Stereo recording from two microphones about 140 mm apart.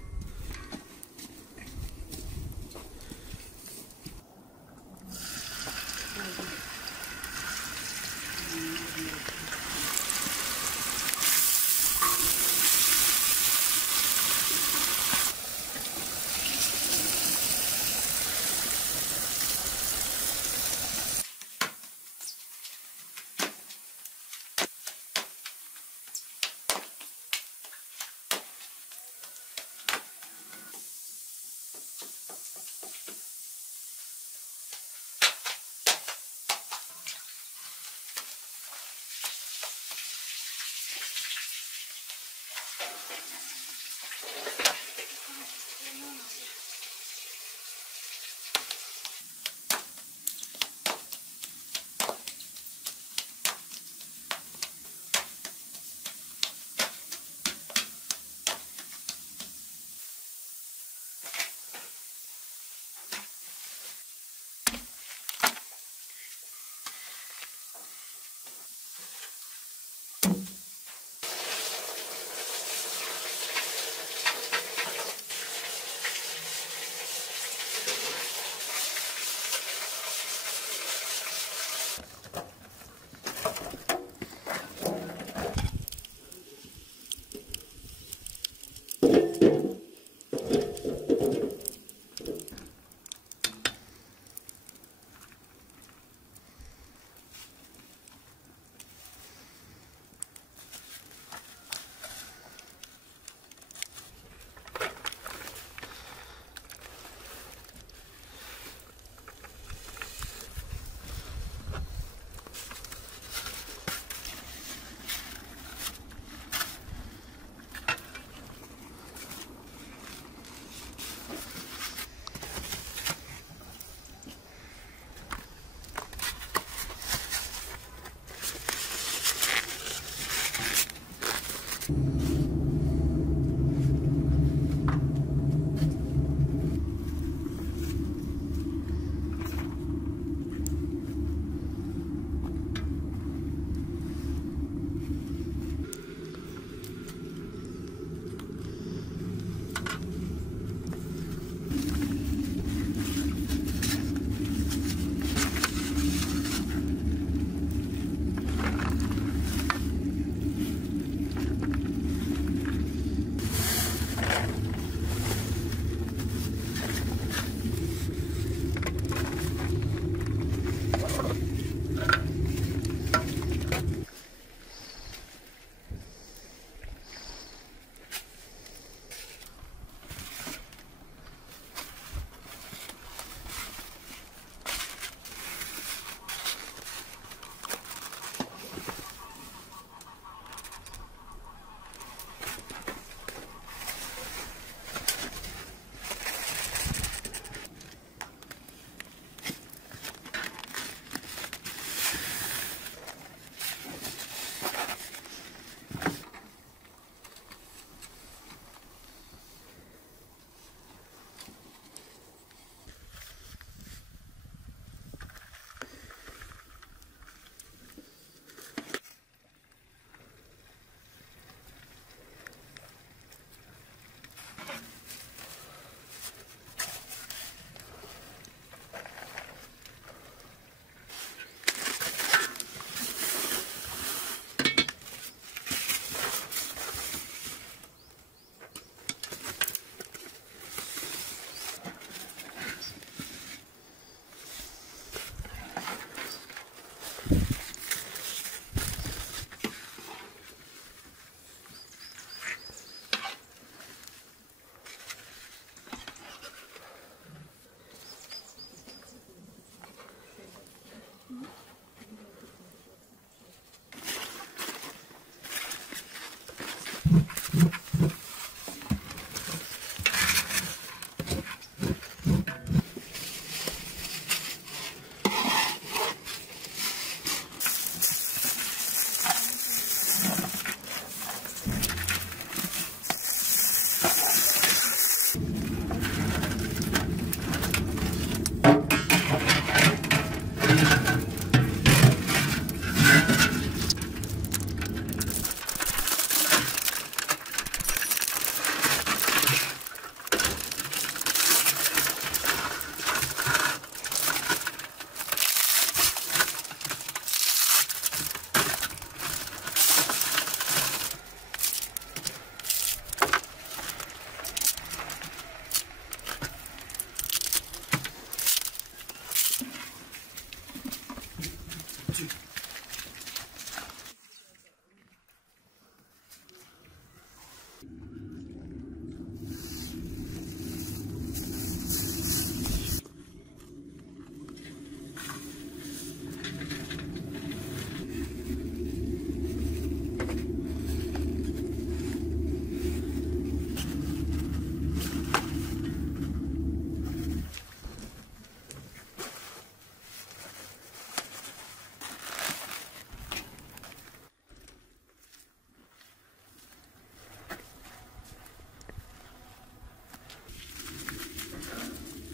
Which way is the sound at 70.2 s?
Centre (ahead or behind).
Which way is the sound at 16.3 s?
Centre (ahead or behind).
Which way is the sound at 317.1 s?
Centre (ahead or behind).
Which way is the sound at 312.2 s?
Centre (ahead or behind).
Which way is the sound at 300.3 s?
Centre (ahead or behind).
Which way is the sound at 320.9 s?
Centre (ahead or behind).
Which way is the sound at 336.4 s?
15° left (ahead or behind).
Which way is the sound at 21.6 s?
Centre (ahead or behind).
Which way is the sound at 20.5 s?
Centre (ahead or behind).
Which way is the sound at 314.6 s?
Centre (ahead or behind).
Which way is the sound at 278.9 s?
20° left (ahead or behind).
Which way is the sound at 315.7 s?
Centre (ahead or behind).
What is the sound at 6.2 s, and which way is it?
Water, centre (ahead or behind).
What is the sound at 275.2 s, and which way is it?
Stir, 20° right (ahead or behind).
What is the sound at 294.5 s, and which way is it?
Pigeon, centre (ahead or behind).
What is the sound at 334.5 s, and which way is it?
Stir, 15° left (ahead or behind).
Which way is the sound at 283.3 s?
20° left (ahead or behind).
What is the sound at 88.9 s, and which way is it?
Bird, 5° left (ahead or behind).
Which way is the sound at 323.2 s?
Centre (ahead or behind).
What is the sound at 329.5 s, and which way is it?
Vehicle, 25° left (ahead or behind).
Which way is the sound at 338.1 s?
10° left (ahead or behind).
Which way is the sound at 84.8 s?
15° left (ahead or behind).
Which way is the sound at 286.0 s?
Centre (ahead or behind).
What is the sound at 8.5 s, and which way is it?
Frying, centre (ahead or behind).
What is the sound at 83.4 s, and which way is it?
Pigeon, 20° left (ahead or behind).